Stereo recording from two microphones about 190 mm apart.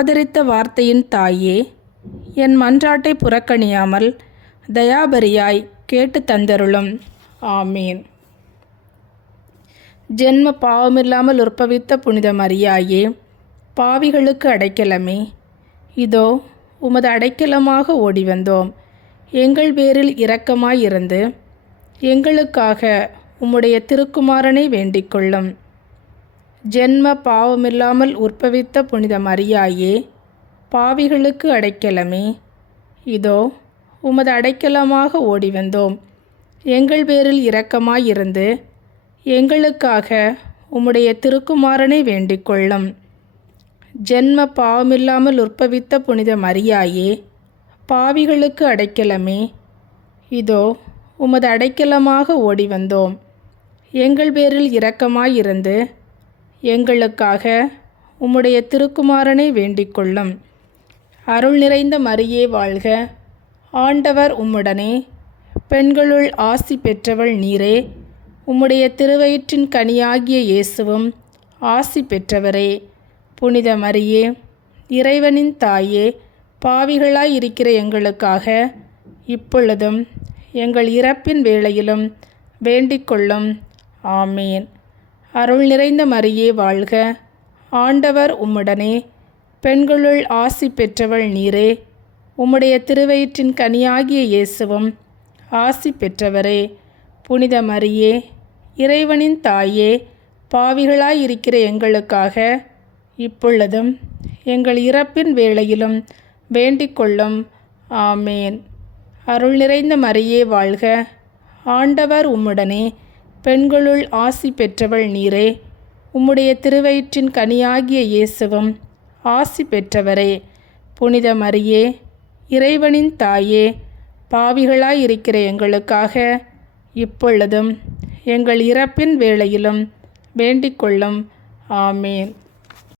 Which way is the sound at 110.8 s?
45° left (ahead or behind).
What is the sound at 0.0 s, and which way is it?
Speech, 55° left (ahead or behind).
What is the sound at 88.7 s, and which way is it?
A woman's voice, 45° left (ahead or behind).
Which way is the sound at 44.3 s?
45° left (ahead or behind).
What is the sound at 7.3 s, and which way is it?
A woman's voice, 35° left (ahead or behind).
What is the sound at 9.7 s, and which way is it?
A woman's voice, 50° left (ahead or behind).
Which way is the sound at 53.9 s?
45° left (ahead or behind).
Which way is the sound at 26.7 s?
45° left (ahead or behind).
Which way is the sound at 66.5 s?
45° left (ahead or behind).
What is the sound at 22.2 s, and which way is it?
A woman's voice, 50° left (ahead or behind).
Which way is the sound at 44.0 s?
45° left (ahead or behind).